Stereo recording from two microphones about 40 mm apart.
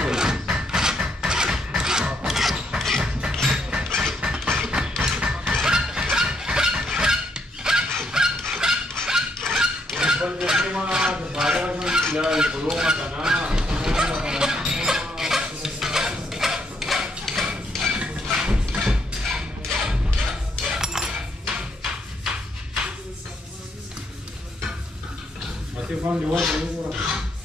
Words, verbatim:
Masih bang jual dulu.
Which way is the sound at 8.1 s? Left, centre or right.
Centre.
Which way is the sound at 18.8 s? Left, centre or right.
Right.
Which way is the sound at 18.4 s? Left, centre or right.
Right.